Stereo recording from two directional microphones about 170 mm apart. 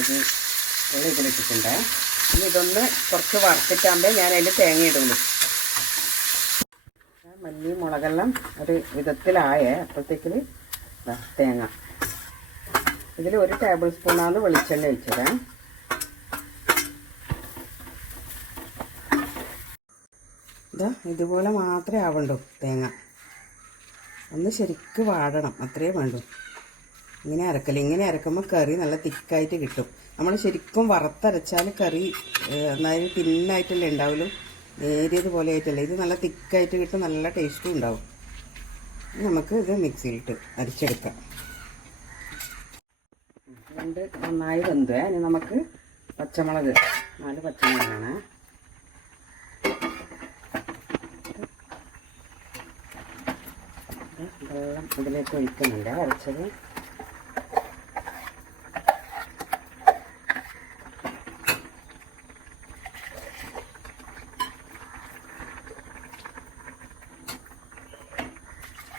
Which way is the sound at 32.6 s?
50° left (ahead or behind).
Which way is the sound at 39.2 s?
50° left (ahead or behind).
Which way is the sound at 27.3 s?
50° left (ahead or behind).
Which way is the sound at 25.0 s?
55° left (ahead or behind).